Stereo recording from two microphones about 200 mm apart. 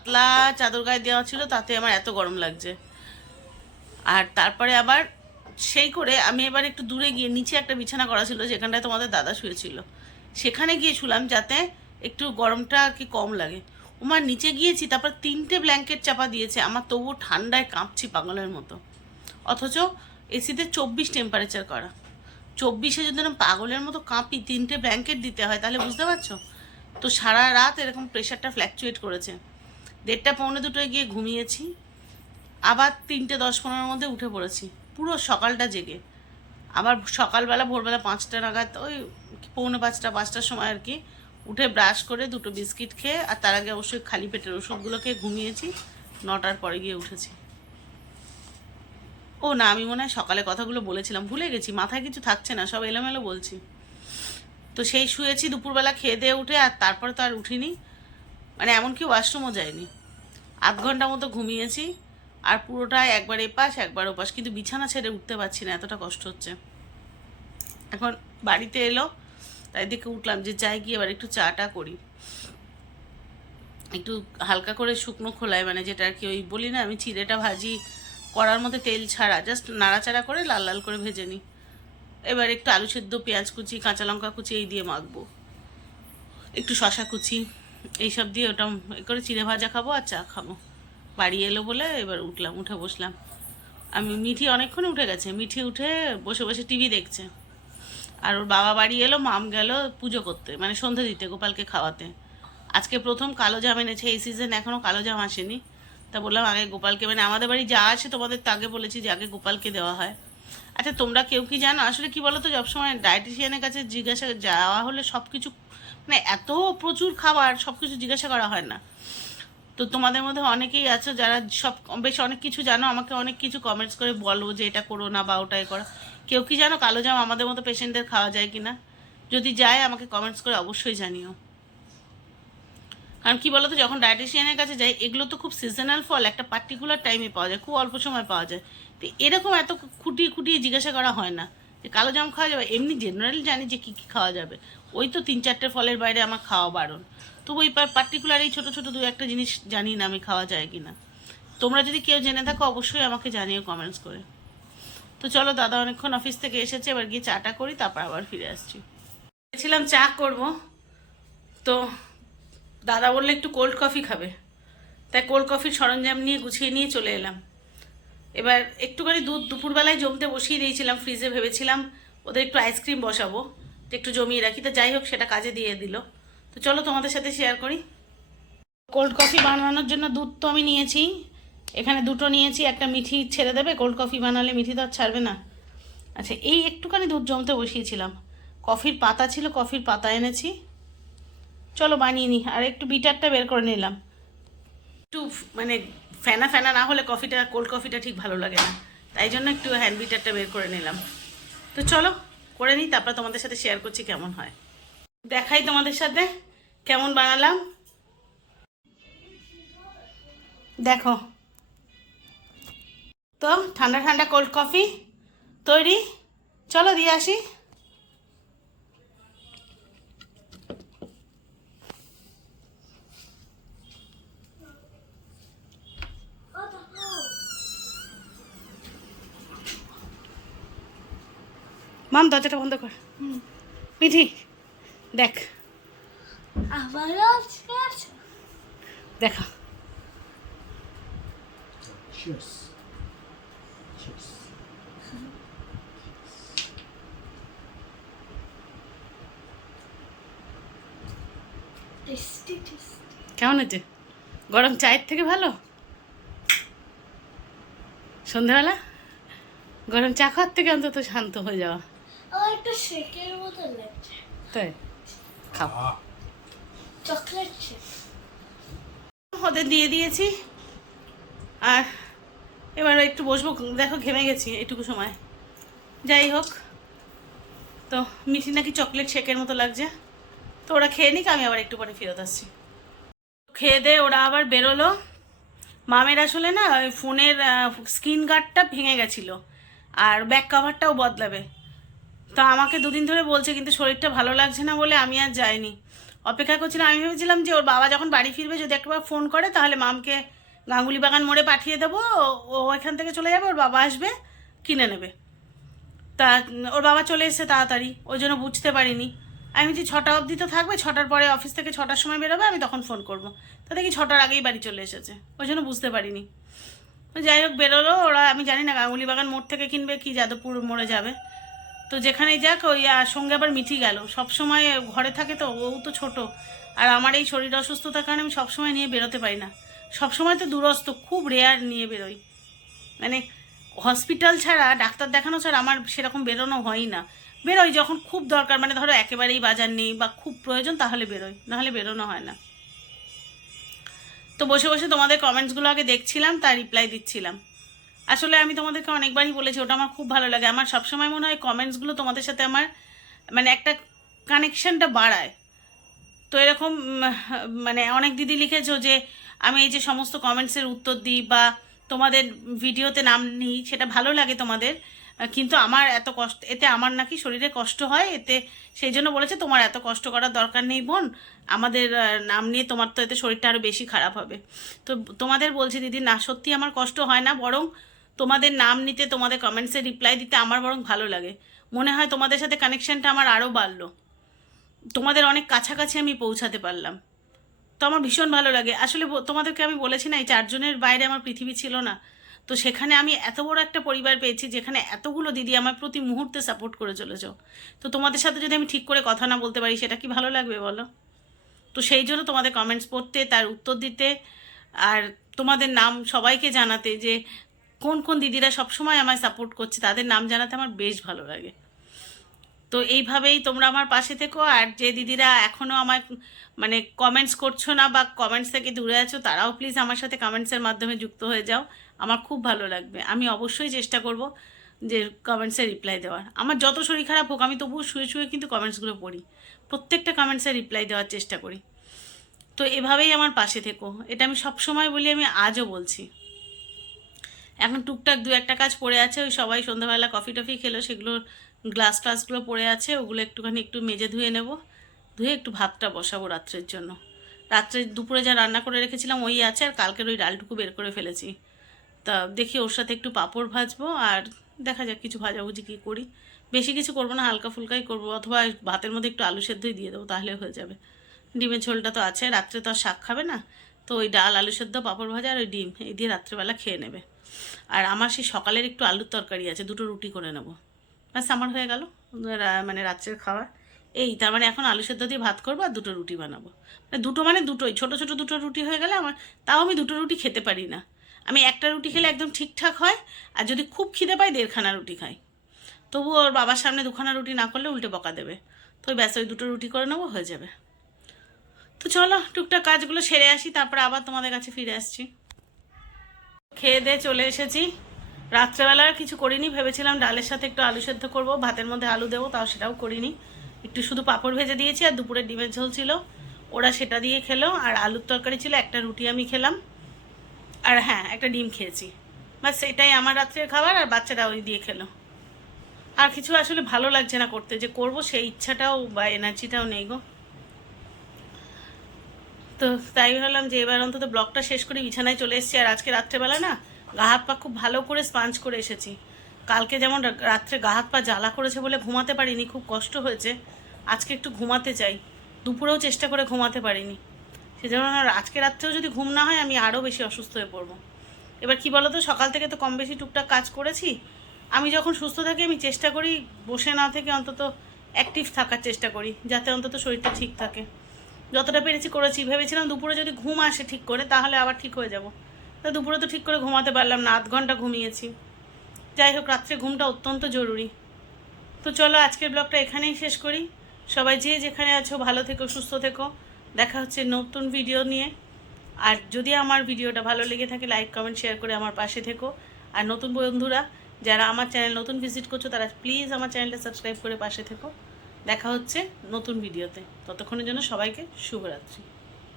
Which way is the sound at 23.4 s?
5° left (ahead or behind).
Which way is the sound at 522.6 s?
10° left (ahead or behind).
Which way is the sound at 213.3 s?
5° left (ahead or behind).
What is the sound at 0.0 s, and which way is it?
A woman's voice, 5° left (ahead or behind).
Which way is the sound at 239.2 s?
10° left (ahead or behind).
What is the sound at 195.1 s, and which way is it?
A woman's voice, 10° left (ahead or behind).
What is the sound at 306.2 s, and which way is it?
A woman's voice, 10° left (ahead or behind).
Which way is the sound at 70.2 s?
5° left (ahead or behind).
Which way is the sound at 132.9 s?
10° left (ahead or behind).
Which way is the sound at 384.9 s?
5° left (ahead or behind).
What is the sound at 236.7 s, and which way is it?
A child's voice, 10° left (ahead or behind).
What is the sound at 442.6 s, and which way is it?
Speech, 5° left (ahead or behind).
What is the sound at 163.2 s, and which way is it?
Speech, 5° left (ahead or behind).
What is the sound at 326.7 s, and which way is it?
A woman's voice, 5° left (ahead or behind).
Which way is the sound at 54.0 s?
5° left (ahead or behind).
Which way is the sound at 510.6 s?
5° left (ahead or behind).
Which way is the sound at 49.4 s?
5° left (ahead or behind).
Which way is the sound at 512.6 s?
10° left (ahead or behind).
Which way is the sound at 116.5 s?
5° left (ahead or behind).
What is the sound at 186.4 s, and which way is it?
Speech, 30° right (ahead or behind).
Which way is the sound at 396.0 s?
5° left (ahead or behind).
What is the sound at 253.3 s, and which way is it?
A woman's voice, 5° left (ahead or behind).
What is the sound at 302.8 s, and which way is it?
A woman's voice, 10° left (ahead or behind).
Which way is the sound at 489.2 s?
5° left (ahead or behind).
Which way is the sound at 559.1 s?
10° left (ahead or behind).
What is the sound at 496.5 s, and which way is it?
A woman's voice, 10° left (ahead or behind).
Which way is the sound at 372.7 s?
5° left (ahead or behind).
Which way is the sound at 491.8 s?
5° left (ahead or behind).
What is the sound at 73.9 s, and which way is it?
A woman's voice, 5° left (ahead or behind).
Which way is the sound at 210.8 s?
5° left (ahead or behind).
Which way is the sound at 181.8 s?
Centre (ahead or behind).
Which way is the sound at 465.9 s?
5° left (ahead or behind).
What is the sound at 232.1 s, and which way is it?
A woman's voice, 10° left (ahead or behind).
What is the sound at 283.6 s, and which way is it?
Speech, 10° left (ahead or behind).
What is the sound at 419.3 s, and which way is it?
A woman's voice, 10° left (ahead or behind).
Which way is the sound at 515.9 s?
5° left (ahead or behind).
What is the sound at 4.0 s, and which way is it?
A woman's voice, 5° left (ahead or behind).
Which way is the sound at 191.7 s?
5° left (ahead or behind).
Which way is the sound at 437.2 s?
5° left (ahead or behind).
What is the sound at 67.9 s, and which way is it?
Speech, 5° left (ahead or behind).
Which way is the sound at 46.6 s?
5° left (ahead or behind).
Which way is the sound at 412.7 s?
5° left (ahead or behind).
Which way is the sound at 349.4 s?
5° left (ahead or behind).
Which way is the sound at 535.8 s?
10° left (ahead or behind).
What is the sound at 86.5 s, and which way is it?
A woman's voice, 5° left (ahead or behind).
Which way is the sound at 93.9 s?
5° left (ahead or behind).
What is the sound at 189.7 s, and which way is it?
A woman's voice, centre (ahead or behind).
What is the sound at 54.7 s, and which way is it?
A woman's voice, 5° left (ahead or behind).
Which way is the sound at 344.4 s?
5° left (ahead or behind).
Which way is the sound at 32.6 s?
5° left (ahead or behind).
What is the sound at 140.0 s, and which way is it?
A woman's voice, 10° left (ahead or behind).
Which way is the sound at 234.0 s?
10° left (ahead or behind).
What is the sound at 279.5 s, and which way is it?
A woman's voice, 5° left (ahead or behind).